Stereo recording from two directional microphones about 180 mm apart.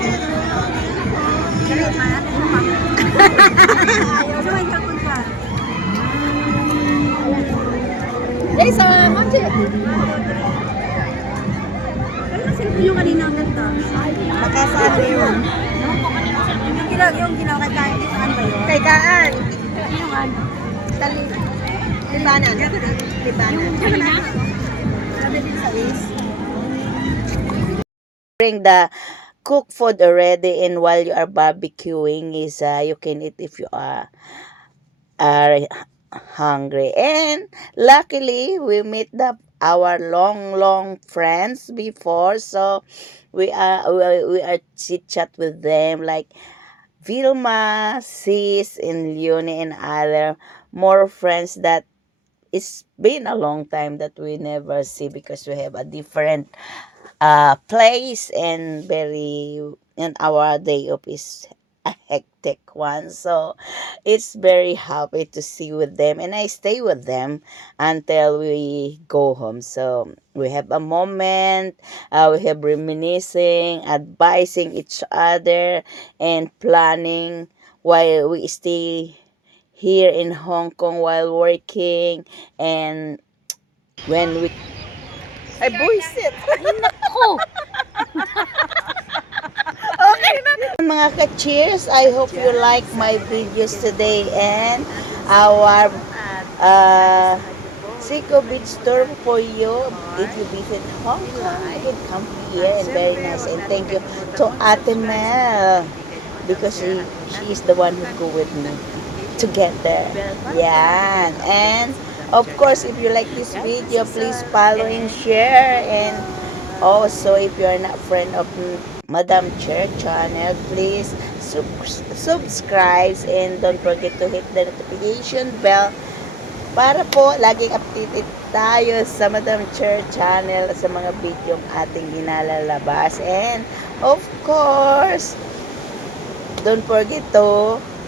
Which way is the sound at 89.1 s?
5° left (ahead or behind).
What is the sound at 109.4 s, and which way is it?
Speech, 20° right (ahead or behind).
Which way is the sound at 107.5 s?
25° right (ahead or behind).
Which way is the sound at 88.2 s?
20° left (ahead or behind).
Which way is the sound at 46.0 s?
15° right (ahead or behind).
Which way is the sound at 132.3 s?
15° right (ahead or behind).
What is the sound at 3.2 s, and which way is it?
Snicker, 60° left (ahead or behind).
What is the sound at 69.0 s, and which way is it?
Speech, 20° right (ahead or behind).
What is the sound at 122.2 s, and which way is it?
Speech, 15° right (ahead or behind).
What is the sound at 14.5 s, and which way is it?
Speech, 35° left (ahead or behind).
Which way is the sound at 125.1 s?
15° right (ahead or behind).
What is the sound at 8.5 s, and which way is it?
Vehicle, 30° left (ahead or behind).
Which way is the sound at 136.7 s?
20° right (ahead or behind).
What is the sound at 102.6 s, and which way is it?
Speech, 20° right (ahead or behind).